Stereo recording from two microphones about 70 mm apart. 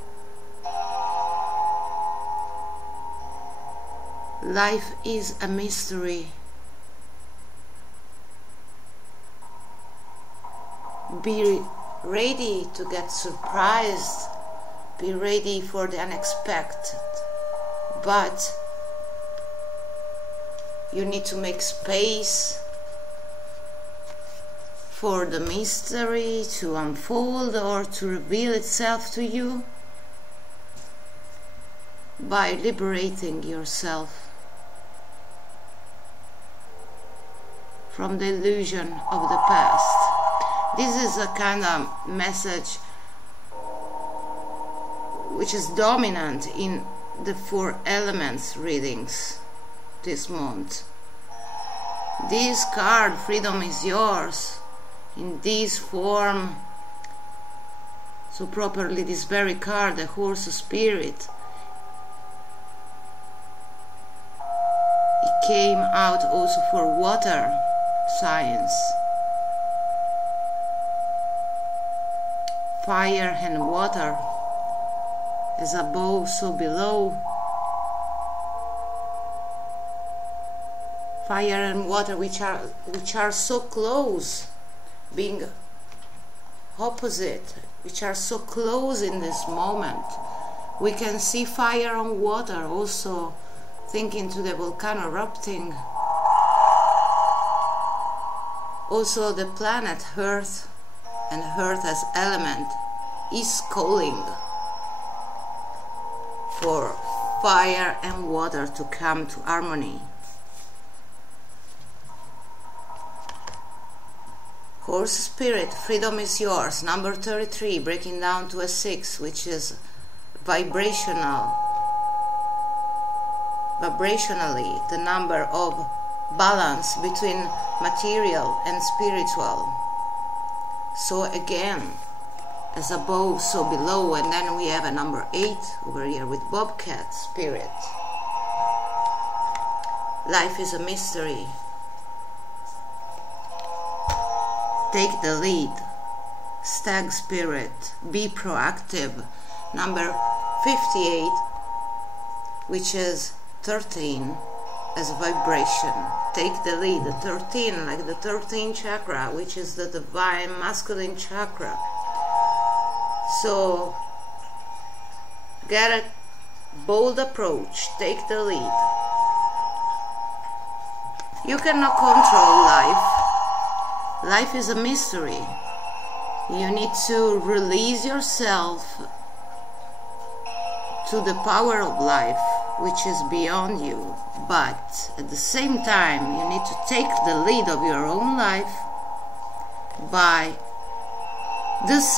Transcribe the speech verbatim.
Life is a mystery. Be ready to get surprised. Be ready for the unexpected. But you need to make space for the mystery to unfold or to reveal itself to you by liberating yourself from the illusion of the past. This is a kind of message which is dominant in the four elements readings this month. This card, freedom is yours, in this form, so properly this very card, the horse spirit, it came out also for water signs, fire and water, as above so below. Fire and water, which are which are so close, being opposite, which are so close in this moment. We can see fire and water also thinking to the volcano erupting. Also the planet Earth and Earth as element is calling for fire and water to come to harmony. Horse spirit, freedom is yours, number thirty-three, breaking down to a six, which is vibrational, vibrationally the number of balance between material and spiritual. So again, as above, so below. And then we have a number eight over here with Bobcat spirit. Life is a mystery. Take the lead. Stag spirit, be proactive. Number fifty-eight, which is thirteen as vibration. Take the lead. thirteen, like the thirteenth chakra, which is the divine masculine chakra. So get a bold approach. Take the lead. You cannot control life. Life is a mystery. You need to release yourself to the power of life, which is beyond you. But at the same time, you need to take the lead of your own life by deciding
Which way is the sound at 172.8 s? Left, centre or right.
Left.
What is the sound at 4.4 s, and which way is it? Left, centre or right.
Speech, centre.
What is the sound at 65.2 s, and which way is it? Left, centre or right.
A woman's voice, centre.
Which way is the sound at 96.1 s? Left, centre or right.
Left.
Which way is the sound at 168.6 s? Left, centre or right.
Left.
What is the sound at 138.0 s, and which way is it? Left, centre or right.
Music, left.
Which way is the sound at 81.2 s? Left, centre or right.
Centre.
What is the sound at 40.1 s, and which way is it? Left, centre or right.
Music, left.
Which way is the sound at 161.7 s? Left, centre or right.
Left.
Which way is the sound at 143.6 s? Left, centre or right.
Left.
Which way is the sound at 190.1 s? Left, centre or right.
Centre.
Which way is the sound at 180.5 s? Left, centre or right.
Left.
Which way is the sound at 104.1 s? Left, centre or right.
Left.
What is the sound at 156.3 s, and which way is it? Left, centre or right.
Speech, centre.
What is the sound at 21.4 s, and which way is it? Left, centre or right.
Speech, centre.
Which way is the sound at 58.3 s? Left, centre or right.
Centre.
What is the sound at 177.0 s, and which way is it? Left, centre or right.
Music, centre.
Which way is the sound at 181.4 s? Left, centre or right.
Centre.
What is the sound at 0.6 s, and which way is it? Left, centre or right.
Music, left.